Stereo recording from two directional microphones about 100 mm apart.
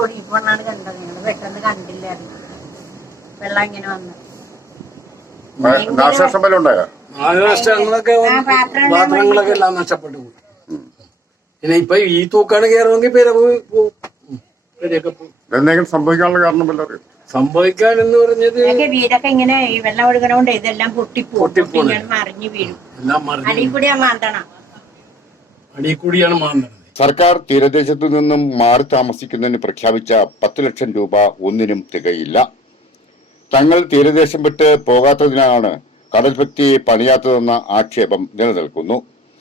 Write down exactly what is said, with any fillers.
ഓടിപ്പോണാണ് കണ്ടത്. ഞങ്ങള് പെട്ടെന്ന് കണ്ടില്ലായിരുന്നു വെള്ളം ഇങ്ങനെ വന്ന്. പാത്രങ്ങളൊക്കെ എല്ലാം നഷ്ടപ്പെട്ടു പോയി. പിന്നെ ഇപ്പൊ ഈ തൂക്കാണ് കയറുമെങ്കിൽ പെരവ് പോവും. എന്തെങ്കിലും സംഭവിക്കാനുള്ള കാരണം വല്ലതും സംഭവിക്കാൻ എന്ന് പറഞ്ഞത് വീടൊക്കെ ഇങ്ങനെ ഈ വെള്ളം ഒഴുകണോണ്ട് ഇതെല്ലാം പൊട്ടിപ്പോകും, മറിഞ്ഞു വീഴും. അടിയിൽ കൂടിയാണ് മാന്തണം, അടിയിൽ കൂടിയാണ് മാന്തണം. സർക്കാർ തീരദേശത്തു നിന്നും മാറി താമസിക്കുന്നതിന് പ്രഖ്യാപിച്ച പത്ത് ലക്ഷം രൂപ ഒന്നിനും തികയില്ല. തങ്ങൾ തീരദേശം വിട്ട് പോകാത്തതിനാണ് കടൽഭിത്തി പണിയാത്തതെന്ന ആക്ഷേപം നിലനിൽക്കുന്നു.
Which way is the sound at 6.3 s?
5° right (ahead or behind).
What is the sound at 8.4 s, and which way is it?
Speech, 25° right (ahead or behind).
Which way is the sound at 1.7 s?
30° left (ahead or behind).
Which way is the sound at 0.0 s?
30° right (ahead or behind).